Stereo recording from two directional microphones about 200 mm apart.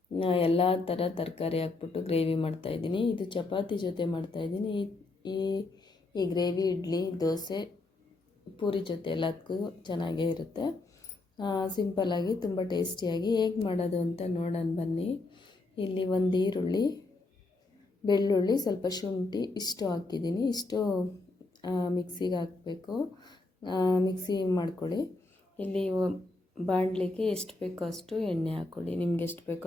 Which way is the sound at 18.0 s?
20° left (ahead or behind).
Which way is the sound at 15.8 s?
25° left (ahead or behind).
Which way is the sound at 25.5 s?
5° left (ahead or behind).